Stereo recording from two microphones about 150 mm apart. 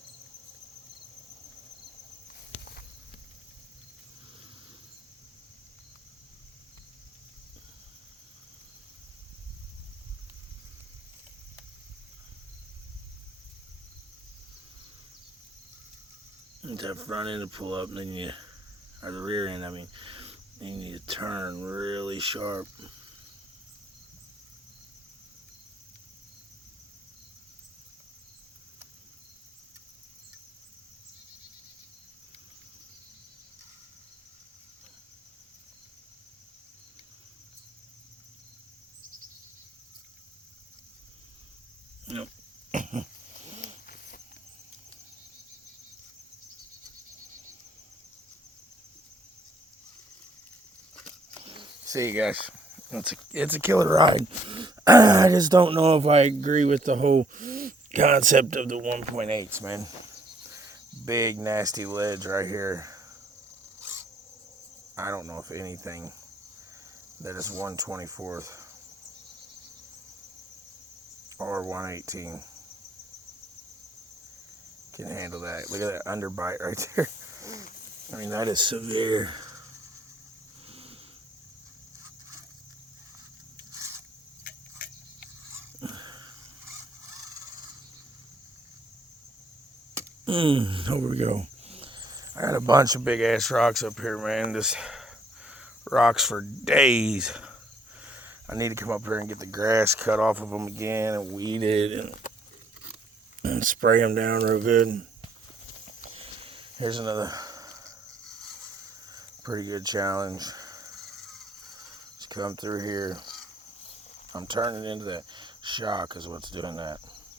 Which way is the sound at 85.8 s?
30° right (ahead or behind).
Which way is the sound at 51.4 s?
35° right (ahead or behind).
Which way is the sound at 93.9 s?
Centre (ahead or behind).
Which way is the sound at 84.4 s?
70° left (ahead or behind).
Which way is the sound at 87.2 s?
25° right (ahead or behind).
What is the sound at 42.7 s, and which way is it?
Dog, 55° right (ahead or behind).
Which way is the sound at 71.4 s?
15° right (ahead or behind).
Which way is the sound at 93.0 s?
Centre (ahead or behind).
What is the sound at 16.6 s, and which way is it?
Speech, 35° right (ahead or behind).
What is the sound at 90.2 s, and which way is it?
Speech, 35° right (ahead or behind).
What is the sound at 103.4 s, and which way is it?
Speech, 65° right (ahead or behind).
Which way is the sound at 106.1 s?
40° right (ahead or behind).